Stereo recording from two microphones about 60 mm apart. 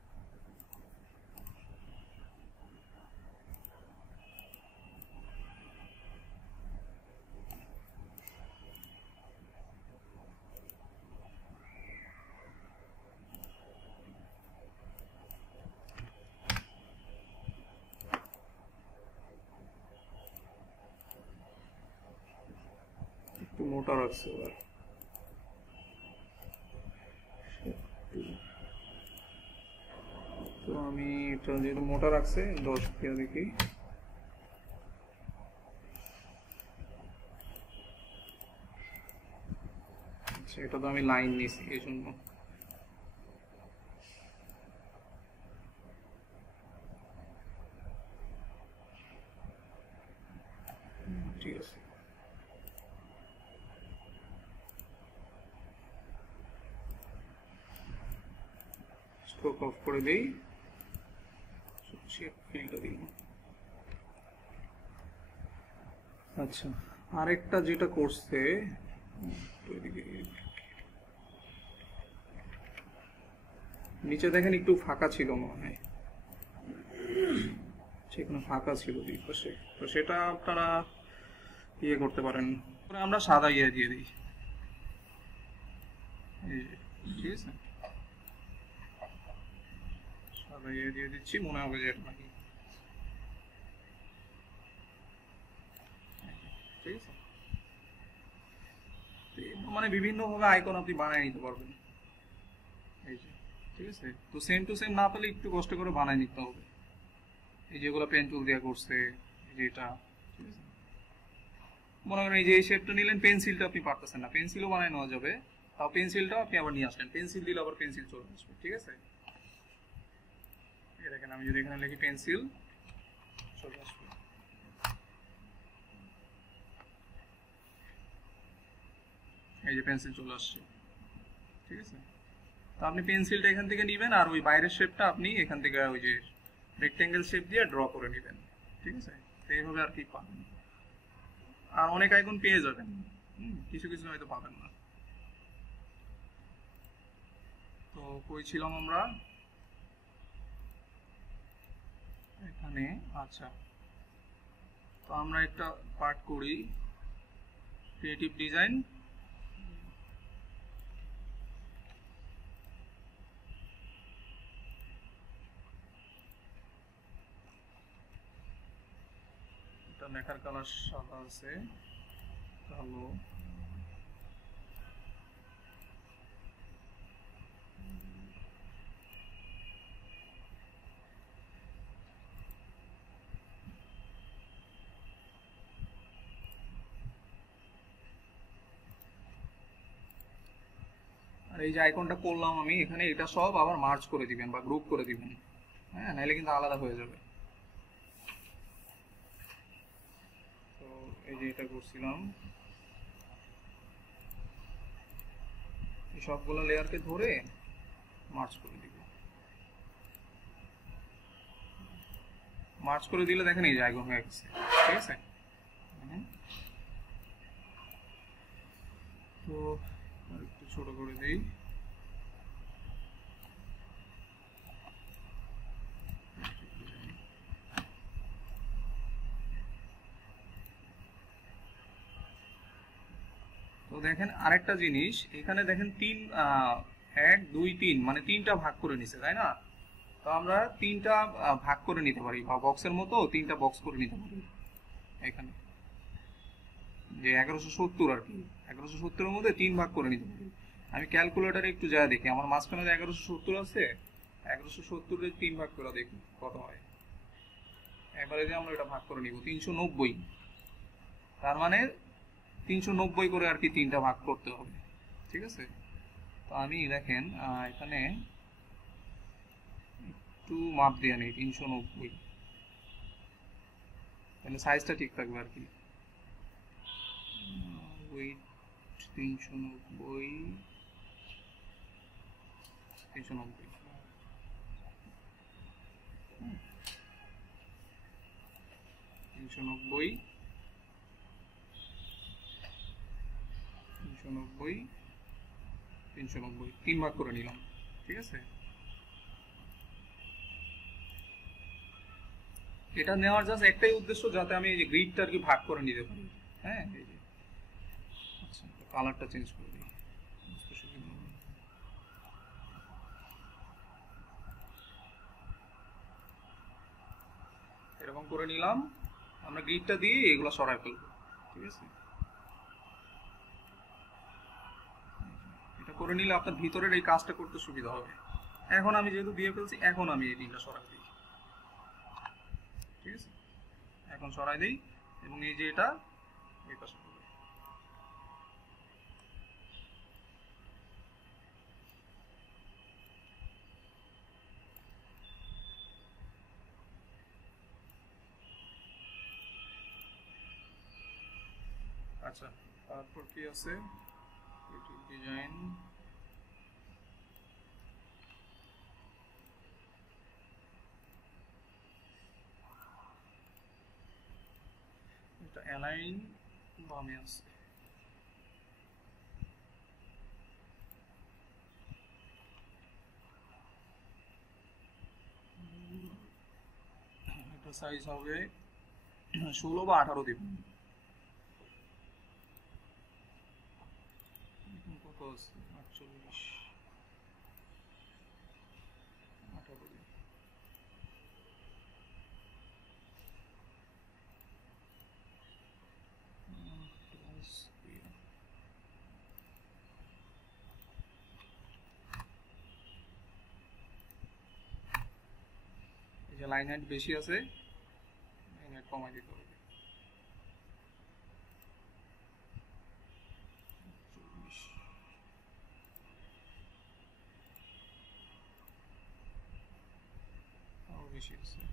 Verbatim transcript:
একটু মোটা রাখছে এবার তো আমি এটা যেহেতু মোটা রাখছে দশ দিয়ে দেখি এটা তো আমি লাইন নিছি এই জন্য ঠিক আছে স্ট্রোক অফ করে দেই শেপ ফিলটা দিই আচ্ছা আরেকটা যেটা করছে নিচে দেখেন একটু ফাঁকা ছিল মনে হয় সেখানে ফাঁকা ছিল দুই পাশে তো সেটা আপনারা ইয়ে করতে পারেন আমরা সাদা ইয়ে দিয়ে দিই ঠিক আছে সাদা ইয়ে দিয়ে দিচ্ছি মনে হবে যে এটা নাকি ঠিক আছে মানে বিভিন্ন ভাবে আইকন আপনি বানায় নিতে পারবেন এই যে ঠিক আছে তো সেম টু সেম না পেলে একটু কষ্ট করে বানায় নিতে হবে এই যেগুলো পেন টুল দিয়ে করছে যেটা ঠিক আছে মনে করেন এই যে এই শেপটা নিলেন পেন্সিলটা আপনি পারতেছেন না পেন্সিলও বানায় নেওয়া যাবে তাও পেন্সিলটাও আপনি আবার নিয়ে আসলেন পেন্সিল দিলে আবার পেন্সিল চলে আসবে ঠিক আছে এই দেখেন আমি যদি এখানে লিখি পেন্সিল চলে আসবে এই যে পেন্সিল চলে আসছে ঠিক আছে তো আপনি পেন্সিলটা এখান থেকে নেবেন আর ওই বাইরের শেপটা আপনি এখান থেকে ওই যে রেক্ট্যাঙ্গেল শেপ দিয়ে ড্র করে নেবেন ঠিক আছে তো এইভাবে আর কি পাবেন আর অনেক আইকন পেয়ে যাবেন কিছু কিছু হয়তো পাবেন না তো কই ছিলাম আমরা এখানে আচ্ছা তো আমরা একটা পার্ট করি ক্রিয়েটিভ ডিজাইন লেখার কালার সাদা আছে কালো আর এই যে আইকনটা করলাম আমি এখানে এটা সব আবার মার্জ করে দিবেন বা গ্রুপ করে দিবেন হ্যাঁ নাহলে কিন্তু আলাদা হয়ে যাবে এই যে এটা করছিলাম এই সবগুলো লেয়ারকে ধরে মার্জ করে দিব মার্জ করে দিলে দেখেন এই যে আইকন হয়ে গেছে ঠিক আছে তো একটু ছোট করে দেই। তো দেখেন আরেকটা জিনিস, এখানে দেখেন তিন এক দুই তিন মানে তিনটা ভাগ করে নিছে, তাই না? তো আমরা তিনটা ভাগ করে নিতে পারি, বা বক্সের মতো তিনটা বক্স করে নিতে পারি। এখানে যে এগারোশো সত্তর আর কি, এগারোশো সত্তরের মধ্যে তিন ভাগ করে নিতে পারি। আমি ক্যালকুলেটারে একটু যা দেখি, আমার মাঝখানে এগারোশো সত্তর আছে, এগারোশো সত্তরের তিন ভাগ করে দেখি কত হয়। এবারে যে আমরা এটা ভাগ করে নিব তিনশো নব্বই, তার মানে তিনশো নব্বই করে আর কি তিনটা ভাগ করতে হবে, ঠিক আছে? তো আমি দেখেন এখানে একটু মাপ দিয়ে নেই, তিনশো নব্বই, তাহলে সাইজটা ঠিক থাকবে আর কি। তিনশো নব্বই তিনশো নব্বই তিনশো নব্বই তিনশো নব্বই তিনশো নব্বই তিন ভাগ করে নিলাম, ঠিক আছে? এটা নেওয়ার জাস্ট একটাই উদ্দেশ্য, যাতে আমি এই যে গ্রিডটা আর কি ভাগ করে নিতে পারি। হ্যাঁ, এই যে আচ্ছা, কালারটা চেঞ্জ করে দিই। এরকম করে নিলাম, আমরা গ্রিডটা দিয়ে এগুলো সরাই ফেলবো, ঠিক আছে? এটা করে নিলে আপনার ভিতরের এই কাজটা করতে সুবিধা হবে। এখন আমি যেহেতু দিয়ে ফেলছি, এখন আমি এই তিনটা সরাই দিই, ঠিক আছে? এখন সরাই দিই এবং এই যে এটা এই পাশে করব। আচ্ছা, তারপর কি আছে? ডিজাইন এটা অ্যালাইন বামে আছে, এটা সাইজ হবে ষোলো বা আঠারো দিবেন। আটচল্লিশ আঠারো দিন। এই যে লাইন হাইট বেশি আছে, লাইন হাইট কমাই দিতে হবে। বেশি আছে।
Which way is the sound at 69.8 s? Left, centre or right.
Centre.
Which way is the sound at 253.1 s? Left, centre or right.
Centre.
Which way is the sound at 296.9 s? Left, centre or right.
Centre.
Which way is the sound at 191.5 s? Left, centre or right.
Centre.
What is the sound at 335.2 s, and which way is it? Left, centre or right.
Speech, centre.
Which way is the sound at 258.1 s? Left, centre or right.
Centre.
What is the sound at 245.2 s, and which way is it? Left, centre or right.
A man's voice, centre.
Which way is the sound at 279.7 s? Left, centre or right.
Centre.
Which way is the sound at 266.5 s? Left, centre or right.
Centre.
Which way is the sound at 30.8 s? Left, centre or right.
Left.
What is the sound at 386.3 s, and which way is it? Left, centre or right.
Speech, centre.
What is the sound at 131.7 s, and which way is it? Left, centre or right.
Speech, centre.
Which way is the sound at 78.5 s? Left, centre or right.
Centre.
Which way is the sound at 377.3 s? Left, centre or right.
Centre.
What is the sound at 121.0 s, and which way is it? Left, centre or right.
Speech, centre.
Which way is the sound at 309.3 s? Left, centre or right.
Centre.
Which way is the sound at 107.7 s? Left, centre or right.
Centre.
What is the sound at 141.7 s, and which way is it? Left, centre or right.
A man's voice, centre.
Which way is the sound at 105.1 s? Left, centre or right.
Centre.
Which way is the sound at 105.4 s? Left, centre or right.
Centre.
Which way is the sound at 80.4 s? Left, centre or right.
Left.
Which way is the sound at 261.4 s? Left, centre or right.
Centre.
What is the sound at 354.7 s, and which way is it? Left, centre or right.
Speech, centre.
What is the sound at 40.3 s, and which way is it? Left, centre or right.
Speech, centre.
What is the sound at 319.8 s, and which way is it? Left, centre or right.
Speech, centre.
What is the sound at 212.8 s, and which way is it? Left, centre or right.
A man's voice, centre.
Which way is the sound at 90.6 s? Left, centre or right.
Centre.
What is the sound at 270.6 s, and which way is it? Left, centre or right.
Speech, centre.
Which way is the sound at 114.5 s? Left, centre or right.
Centre.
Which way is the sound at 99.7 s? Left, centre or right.
Centre.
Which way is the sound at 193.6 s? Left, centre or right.
Centre.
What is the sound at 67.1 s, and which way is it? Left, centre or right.
A man's voice, centre.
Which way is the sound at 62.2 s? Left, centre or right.
Centre.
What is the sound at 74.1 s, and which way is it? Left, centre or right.
A man's voice, centre.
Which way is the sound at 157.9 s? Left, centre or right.
Centre.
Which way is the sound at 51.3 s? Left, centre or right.
Centre.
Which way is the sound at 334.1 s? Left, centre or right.
Centre.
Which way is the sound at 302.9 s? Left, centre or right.
Left.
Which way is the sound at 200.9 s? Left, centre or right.
Centre.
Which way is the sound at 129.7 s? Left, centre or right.
Centre.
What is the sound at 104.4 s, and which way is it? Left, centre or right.
Speech, centre.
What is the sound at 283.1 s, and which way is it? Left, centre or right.
A man's voice, centre.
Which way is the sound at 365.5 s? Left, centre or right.
Centre.